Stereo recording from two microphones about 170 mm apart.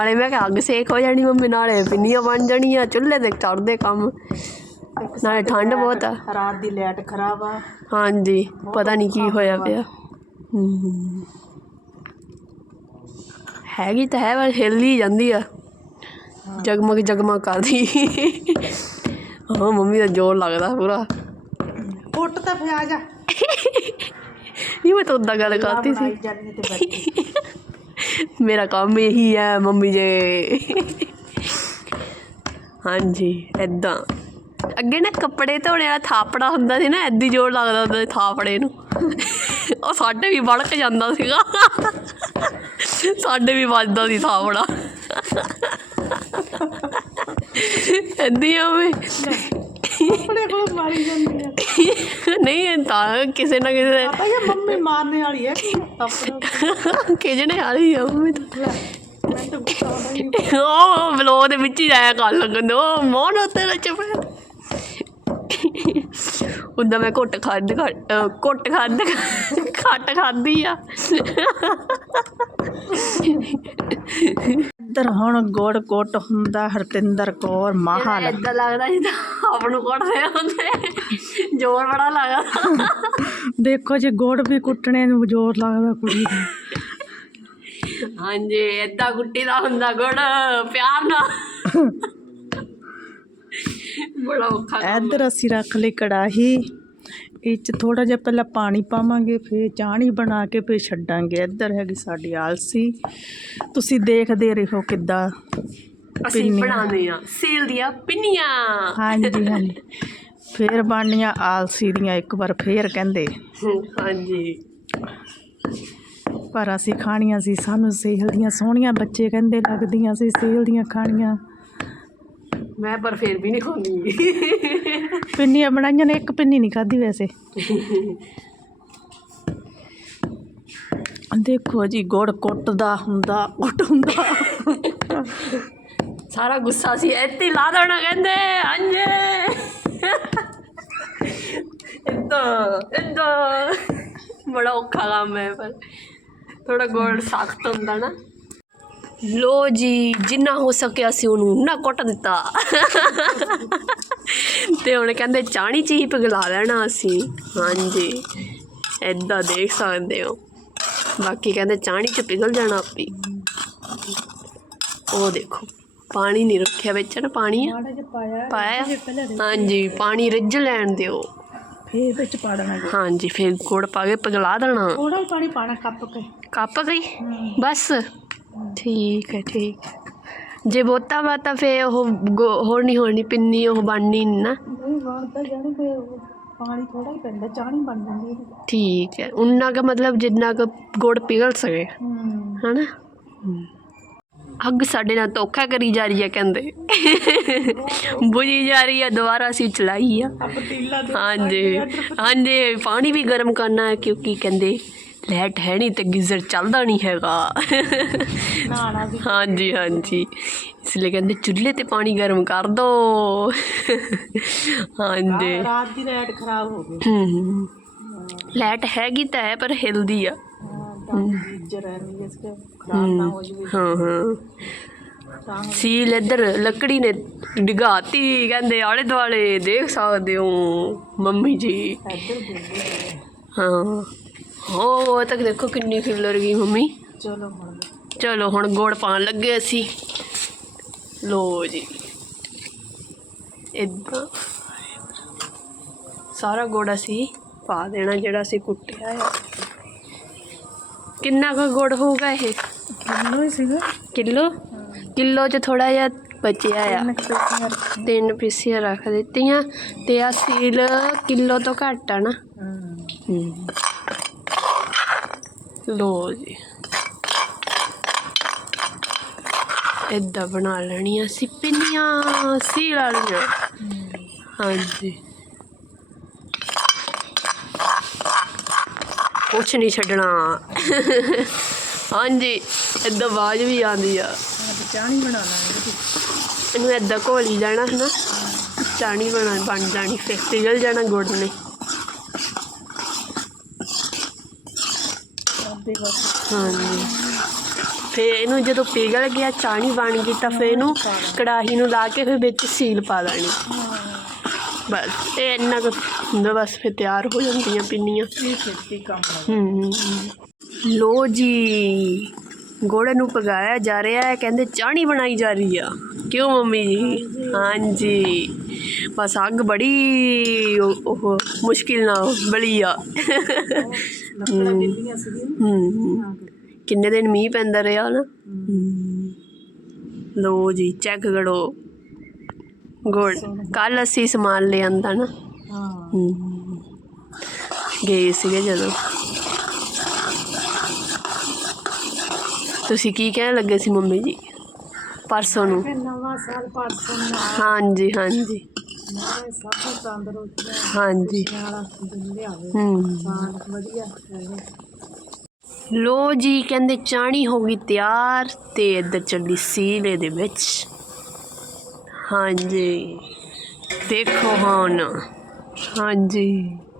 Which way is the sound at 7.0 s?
10° left (ahead or behind).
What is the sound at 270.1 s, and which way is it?
Speech, 10° left (ahead or behind).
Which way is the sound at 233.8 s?
5° right (ahead or behind).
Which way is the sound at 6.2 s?
25° left (ahead or behind).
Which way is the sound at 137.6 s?
5° left (ahead or behind).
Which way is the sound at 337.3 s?
10° left (ahead or behind).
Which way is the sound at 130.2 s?
10° right (ahead or behind).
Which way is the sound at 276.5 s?
10° left (ahead or behind).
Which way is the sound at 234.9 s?
10° left (ahead or behind).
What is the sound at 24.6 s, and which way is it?
A woman's voice, 10° left (ahead or behind).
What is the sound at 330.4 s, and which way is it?
Speech, 5° right (ahead or behind).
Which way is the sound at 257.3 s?
10° right (ahead or behind).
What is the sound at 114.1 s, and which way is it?
Speech, 10° left (ahead or behind).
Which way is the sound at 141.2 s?
5° left (ahead or behind).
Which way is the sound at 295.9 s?
20° left (ahead or behind).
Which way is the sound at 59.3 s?
5° left (ahead or behind).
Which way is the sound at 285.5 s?
30° left (ahead or behind).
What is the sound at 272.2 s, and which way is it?
Speech, 5° left (ahead or behind).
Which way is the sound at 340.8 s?
10° left (ahead or behind).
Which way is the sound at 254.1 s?
30° left (ahead or behind).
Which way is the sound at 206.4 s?
15° left (ahead or behind).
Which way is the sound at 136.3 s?
30° left (ahead or behind).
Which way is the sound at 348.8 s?
25° right (ahead or behind).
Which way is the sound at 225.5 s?
15° left (ahead or behind).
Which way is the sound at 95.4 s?
5° left (ahead or behind).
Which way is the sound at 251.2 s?
10° left (ahead or behind).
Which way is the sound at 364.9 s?
5° left (ahead or behind).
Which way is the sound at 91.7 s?
5° left (ahead or behind).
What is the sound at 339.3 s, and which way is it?
Dog, centre (ahead or behind).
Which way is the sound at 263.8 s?
Centre (ahead or behind).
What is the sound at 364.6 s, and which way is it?
Speech, 5° right (ahead or behind).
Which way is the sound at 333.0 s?
Centre (ahead or behind).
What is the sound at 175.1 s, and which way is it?
A woman's voice, 30° left (ahead or behind).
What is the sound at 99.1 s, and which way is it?
Speech, 30° right (ahead or behind).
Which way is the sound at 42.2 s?
5° left (ahead or behind).